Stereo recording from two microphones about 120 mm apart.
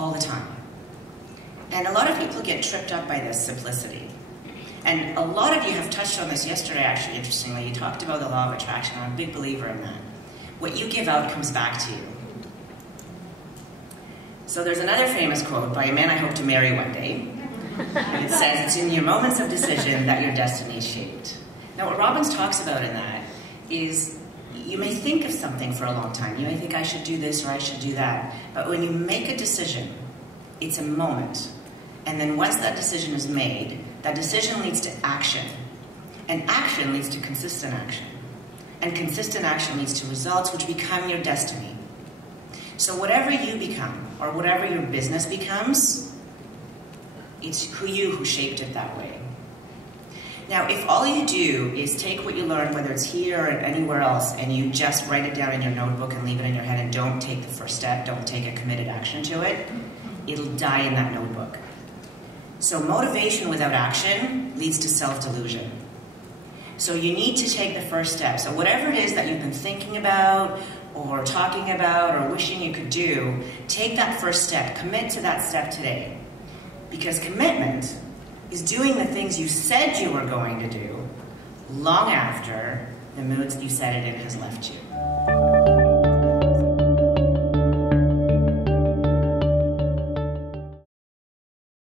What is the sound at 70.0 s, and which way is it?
A woman's voice, 30° right (ahead or behind).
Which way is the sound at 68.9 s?
30° right (ahead or behind).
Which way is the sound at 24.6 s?
30° right (ahead or behind).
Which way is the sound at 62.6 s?
30° right (ahead or behind).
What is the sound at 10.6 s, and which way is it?
A woman's voice, 30° right (ahead or behind).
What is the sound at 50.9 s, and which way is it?
A man's voice, 30° right (ahead or behind).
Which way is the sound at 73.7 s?
30° right (ahead or behind).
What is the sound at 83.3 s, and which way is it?
A woman's voice, 30° right (ahead or behind).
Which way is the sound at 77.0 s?
30° right (ahead or behind).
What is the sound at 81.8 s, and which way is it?
A woman's voice, 30° right (ahead or behind).